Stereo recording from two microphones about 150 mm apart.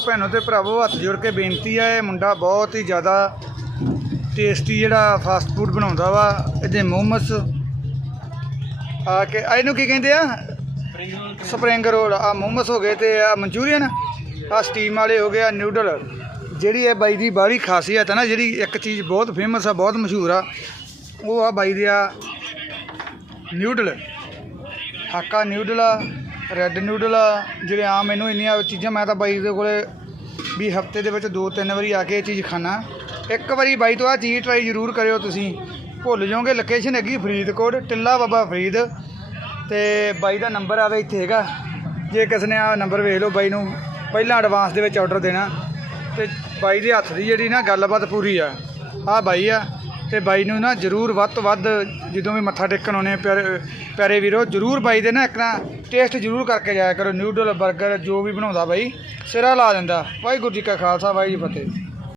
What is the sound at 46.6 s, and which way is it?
A man's voice, 15° right (ahead or behind).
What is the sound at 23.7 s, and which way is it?
A man's voice, 10° left (ahead or behind).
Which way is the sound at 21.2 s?
15° left (ahead or behind).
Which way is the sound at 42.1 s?
20° left (ahead or behind).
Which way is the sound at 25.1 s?
10° left (ahead or behind).